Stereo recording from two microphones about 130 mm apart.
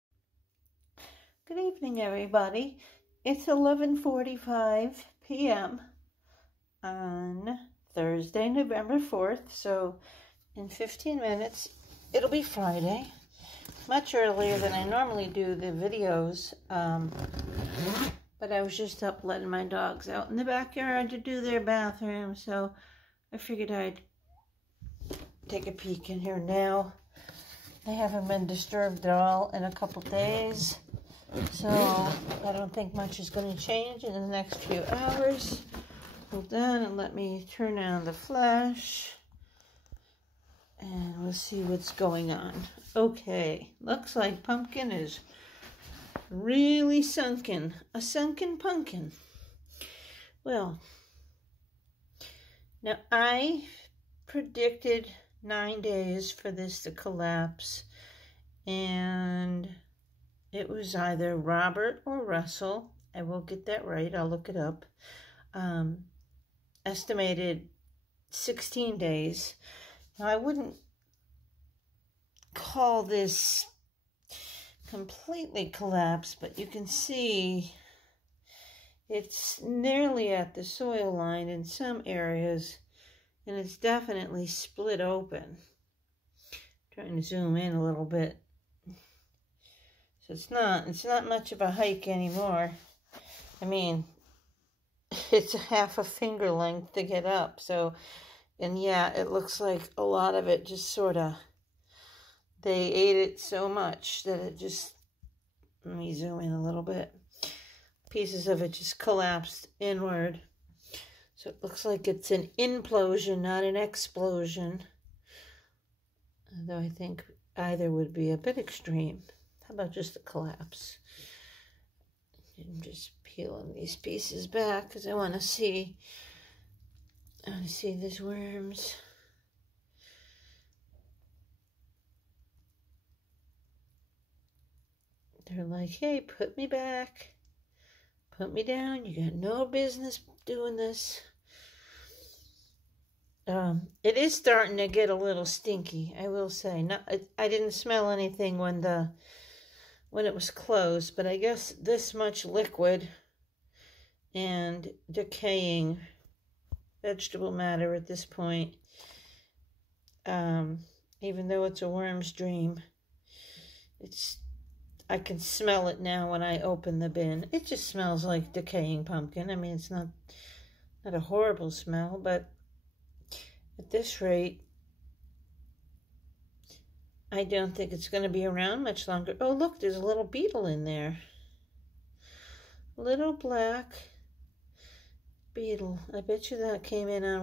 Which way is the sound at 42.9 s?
10° left (ahead or behind).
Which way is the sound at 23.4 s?
5° left (ahead or behind).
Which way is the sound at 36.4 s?
30° left (ahead or behind).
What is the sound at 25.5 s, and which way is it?
Speech, centre (ahead or behind).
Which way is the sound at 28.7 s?
10° right (ahead or behind).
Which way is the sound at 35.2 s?
Centre (ahead or behind).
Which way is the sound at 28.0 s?
30° right (ahead or behind).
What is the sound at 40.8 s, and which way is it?
Speech, 20° left (ahead or behind).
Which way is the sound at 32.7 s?
20° right (ahead or behind).